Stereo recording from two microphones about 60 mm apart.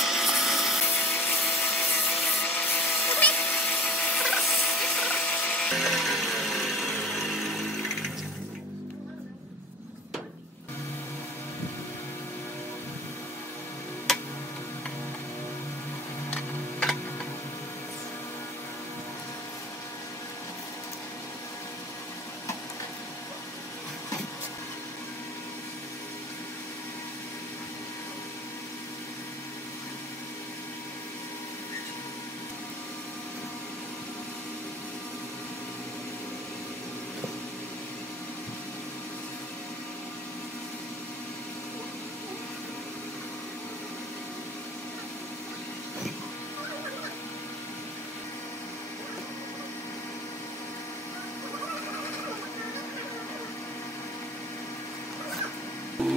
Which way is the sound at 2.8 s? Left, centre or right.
Centre.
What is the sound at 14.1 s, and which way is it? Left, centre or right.
Tick-tock, centre.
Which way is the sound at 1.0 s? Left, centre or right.
Left.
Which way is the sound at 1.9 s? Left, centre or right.
Left.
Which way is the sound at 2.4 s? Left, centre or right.
Left.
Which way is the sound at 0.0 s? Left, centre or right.
Centre.